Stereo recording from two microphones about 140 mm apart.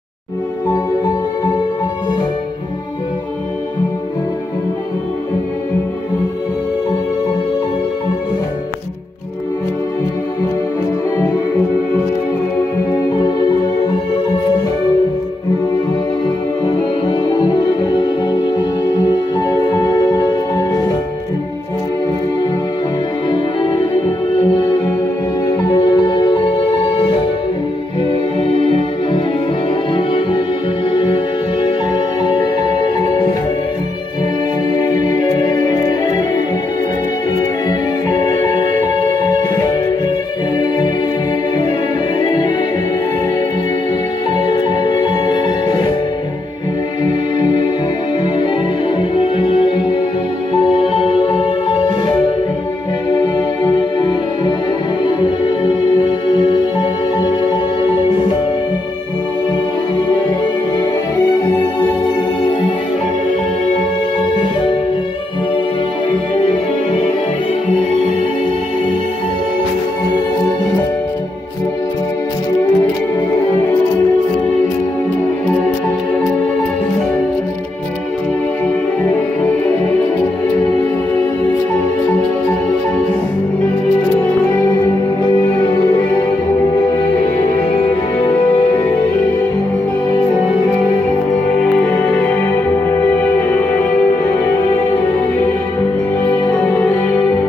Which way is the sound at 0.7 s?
25° left (ahead or behind).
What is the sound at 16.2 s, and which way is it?
Music, 35° left (ahead or behind).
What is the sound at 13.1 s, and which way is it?
Music, 30° left (ahead or behind).